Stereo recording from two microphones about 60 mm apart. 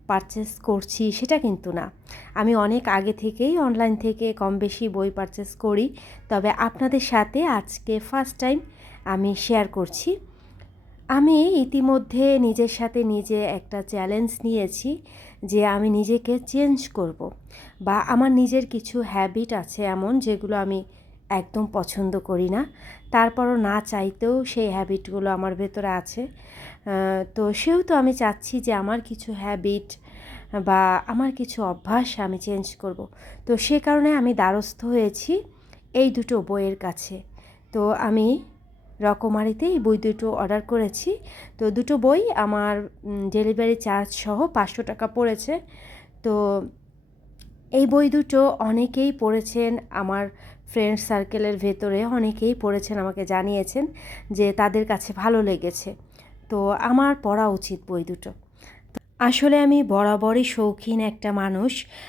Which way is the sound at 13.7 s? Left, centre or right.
Left.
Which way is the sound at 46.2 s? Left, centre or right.
Left.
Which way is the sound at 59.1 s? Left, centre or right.
Centre.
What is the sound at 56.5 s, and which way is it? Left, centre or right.
A woman's voice, left.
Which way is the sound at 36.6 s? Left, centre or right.
Left.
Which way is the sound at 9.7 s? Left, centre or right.
Left.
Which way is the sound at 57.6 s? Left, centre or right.
Left.